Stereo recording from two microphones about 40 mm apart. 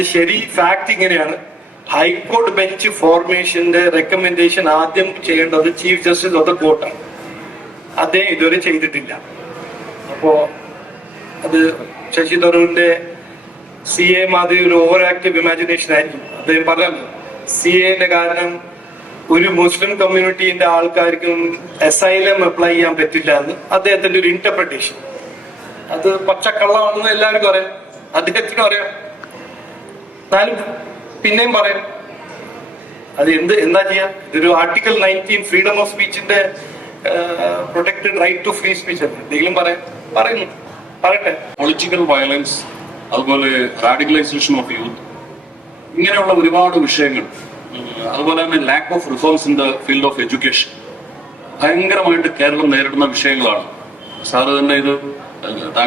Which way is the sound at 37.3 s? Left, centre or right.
Right.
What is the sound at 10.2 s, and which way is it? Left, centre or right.
A man's voice, right.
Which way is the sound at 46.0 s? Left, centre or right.
Right.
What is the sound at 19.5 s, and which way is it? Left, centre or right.
A man's voice, right.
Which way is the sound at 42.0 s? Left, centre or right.
Right.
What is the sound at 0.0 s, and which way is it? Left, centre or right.
A man's voice, right.